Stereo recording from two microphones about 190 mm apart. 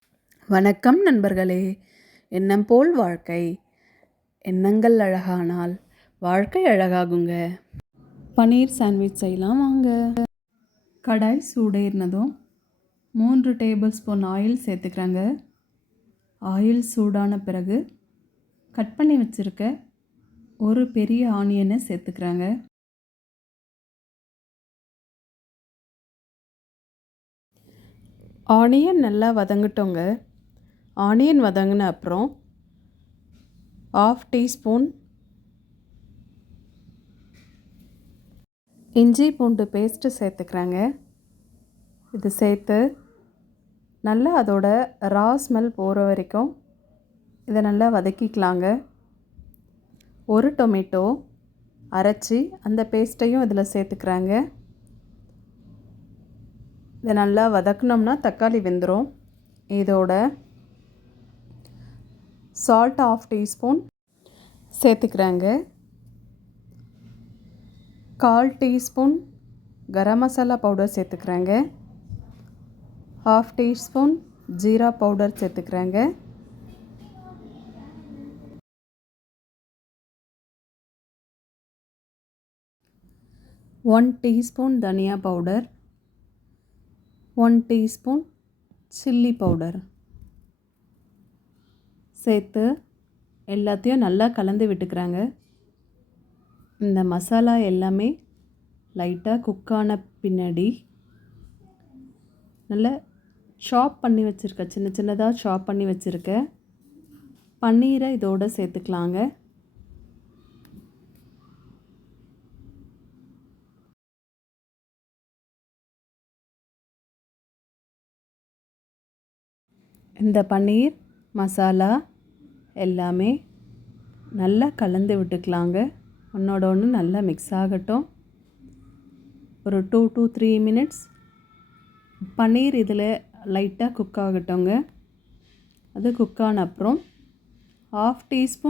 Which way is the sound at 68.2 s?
20° left (ahead or behind).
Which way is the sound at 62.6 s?
15° left (ahead or behind).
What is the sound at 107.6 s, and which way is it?
Speech, 10° left (ahead or behind).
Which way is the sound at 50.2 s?
15° left (ahead or behind).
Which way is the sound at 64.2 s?
25° left (ahead or behind).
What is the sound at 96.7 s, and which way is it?
Speech, 5° left (ahead or behind).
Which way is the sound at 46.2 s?
10° left (ahead or behind).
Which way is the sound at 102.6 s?
10° left (ahead or behind).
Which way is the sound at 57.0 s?
10° left (ahead or behind).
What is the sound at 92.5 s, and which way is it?
Speech, 10° left (ahead or behind).